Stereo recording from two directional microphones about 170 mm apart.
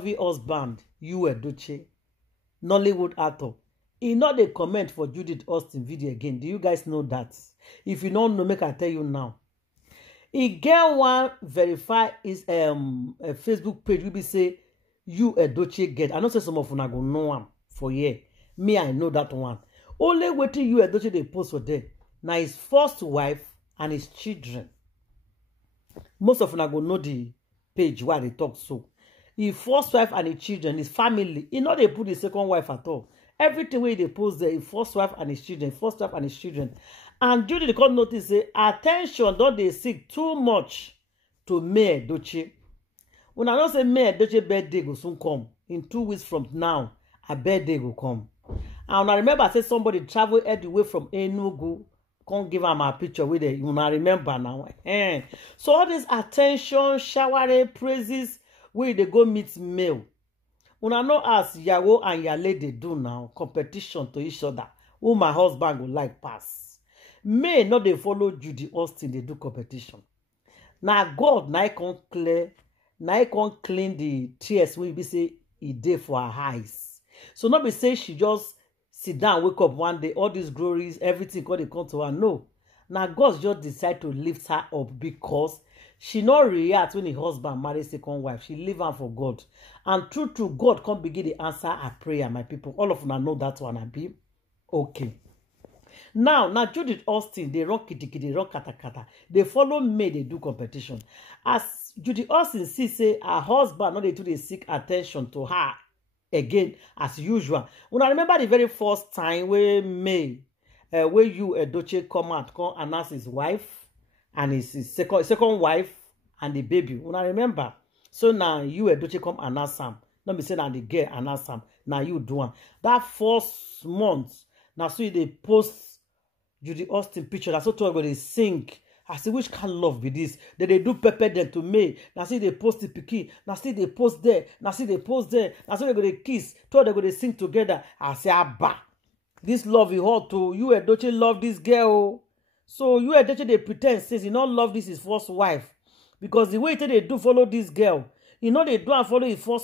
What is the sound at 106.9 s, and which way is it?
Speech, 35° left (ahead or behind).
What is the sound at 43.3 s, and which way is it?
Speech, 35° left (ahead or behind).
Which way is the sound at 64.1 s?
35° left (ahead or behind).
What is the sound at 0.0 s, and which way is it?
Speech, 35° left (ahead or behind).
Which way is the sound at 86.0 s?
30° left (ahead or behind).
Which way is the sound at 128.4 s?
35° left (ahead or behind).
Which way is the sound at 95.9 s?
40° left (ahead or behind).